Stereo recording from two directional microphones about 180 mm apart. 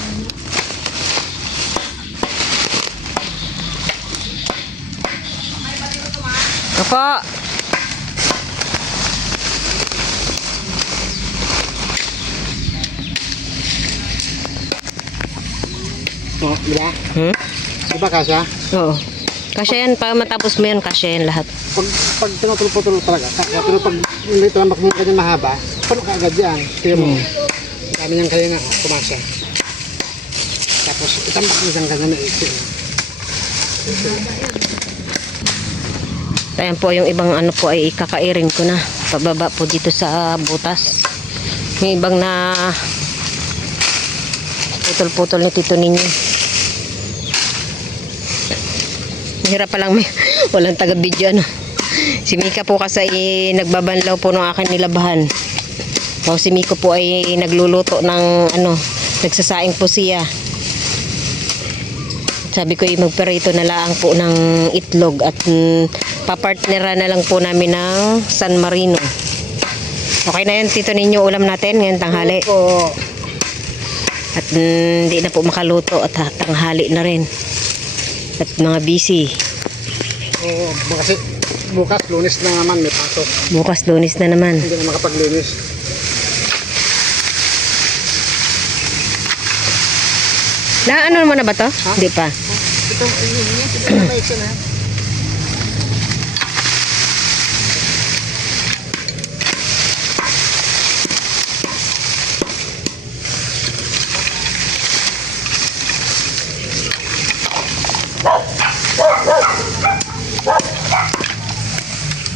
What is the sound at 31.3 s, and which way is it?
Speech, 35° right (ahead or behind).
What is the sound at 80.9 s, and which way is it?
Speech, 40° right (ahead or behind).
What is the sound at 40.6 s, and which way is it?
Speech, 10° right (ahead or behind).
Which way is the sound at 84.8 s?
20° right (ahead or behind).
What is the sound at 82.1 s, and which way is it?
Speech, 30° right (ahead or behind).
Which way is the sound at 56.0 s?
20° right (ahead or behind).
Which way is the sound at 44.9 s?
5° right (ahead or behind).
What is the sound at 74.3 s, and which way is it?
Speech, 5° right (ahead or behind).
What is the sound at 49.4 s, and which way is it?
Speech, 20° right (ahead or behind).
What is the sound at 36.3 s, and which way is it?
Speech, 5° right (ahead or behind).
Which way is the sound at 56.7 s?
20° right (ahead or behind).